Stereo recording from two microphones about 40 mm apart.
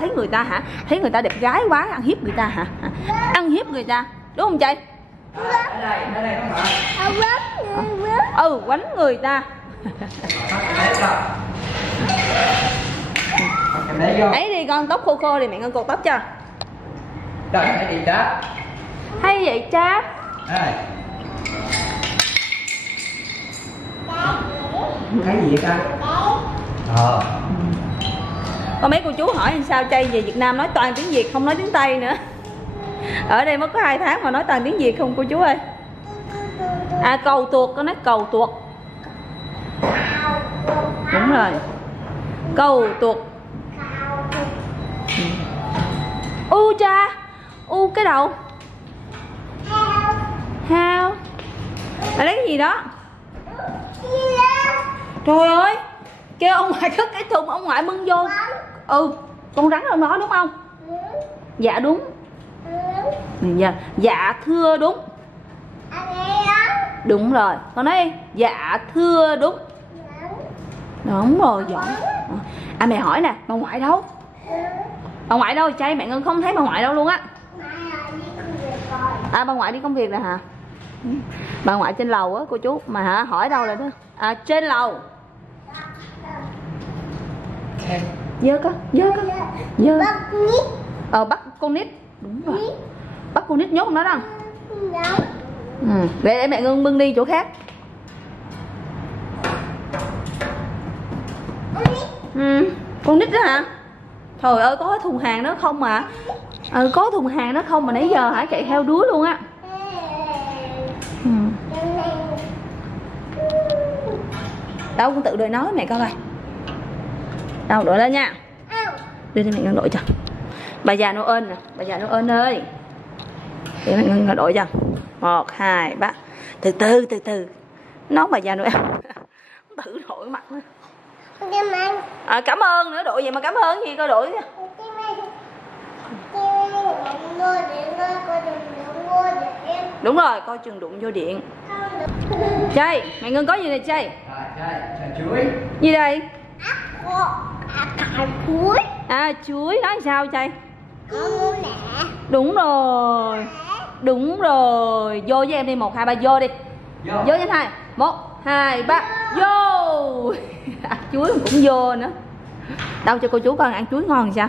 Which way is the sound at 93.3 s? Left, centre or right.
Right.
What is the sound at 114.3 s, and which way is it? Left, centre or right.
Music, right.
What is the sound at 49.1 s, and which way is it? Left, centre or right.
Music, right.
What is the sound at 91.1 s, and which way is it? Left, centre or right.
A woman's voice, right.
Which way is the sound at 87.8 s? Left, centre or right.
Right.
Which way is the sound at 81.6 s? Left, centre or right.
Right.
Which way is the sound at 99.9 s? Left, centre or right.
Left.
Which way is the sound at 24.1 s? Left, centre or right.
Left.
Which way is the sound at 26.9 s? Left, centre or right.
Left.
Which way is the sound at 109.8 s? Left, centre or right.
Right.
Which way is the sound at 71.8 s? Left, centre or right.
Left.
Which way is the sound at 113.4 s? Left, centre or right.
Right.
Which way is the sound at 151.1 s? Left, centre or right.
Left.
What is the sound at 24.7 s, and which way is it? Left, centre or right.
Speech, left.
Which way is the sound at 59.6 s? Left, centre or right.
Right.